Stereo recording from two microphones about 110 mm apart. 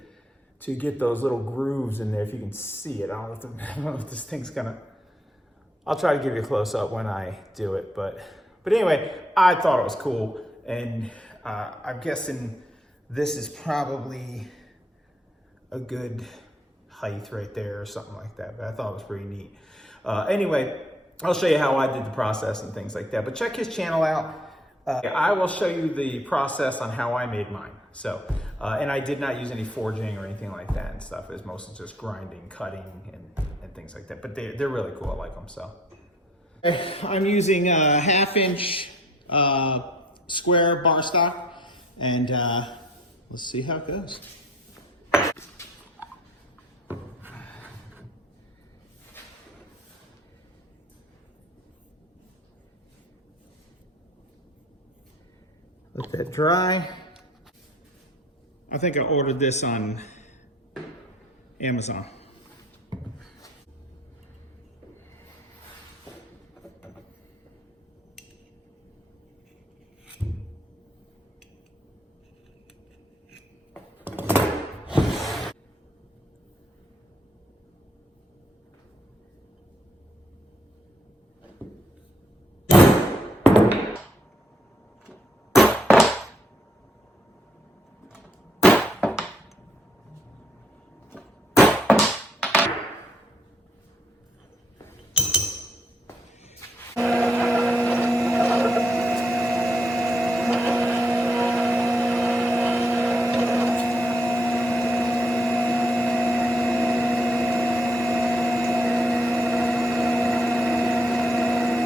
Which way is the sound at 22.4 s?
5° left (ahead or behind).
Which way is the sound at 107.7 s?
10° left (ahead or behind).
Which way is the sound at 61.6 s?
90° left.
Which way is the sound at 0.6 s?
15° left (ahead or behind).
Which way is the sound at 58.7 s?
90° left.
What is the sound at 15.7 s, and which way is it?
A man's voice, centre (ahead or behind).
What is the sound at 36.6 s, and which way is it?
A man's voice, 55° left (ahead or behind).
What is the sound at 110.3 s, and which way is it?
Vehicle, centre (ahead or behind).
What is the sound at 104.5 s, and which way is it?
Vehicle, 10° left (ahead or behind).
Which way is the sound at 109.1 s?
10° left (ahead or behind).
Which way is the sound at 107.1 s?
10° left (ahead or behind).